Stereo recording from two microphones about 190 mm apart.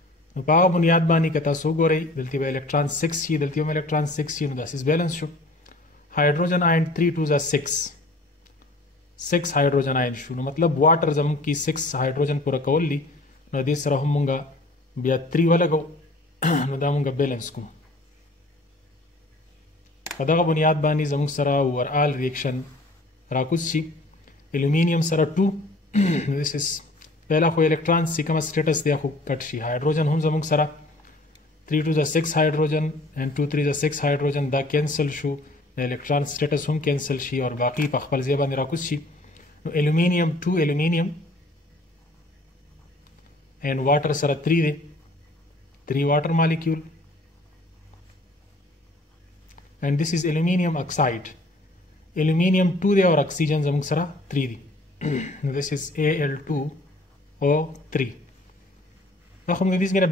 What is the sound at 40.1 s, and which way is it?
Speech, 45° left (ahead or behind).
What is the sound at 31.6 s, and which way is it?
A man's voice, 45° left (ahead or behind).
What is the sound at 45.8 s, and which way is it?
Speech, 45° left (ahead or behind).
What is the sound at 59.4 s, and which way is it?
Speech, 45° left (ahead or behind).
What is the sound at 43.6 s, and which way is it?
Speech, 50° left (ahead or behind).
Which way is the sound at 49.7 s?
45° left (ahead or behind).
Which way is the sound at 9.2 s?
40° left (ahead or behind).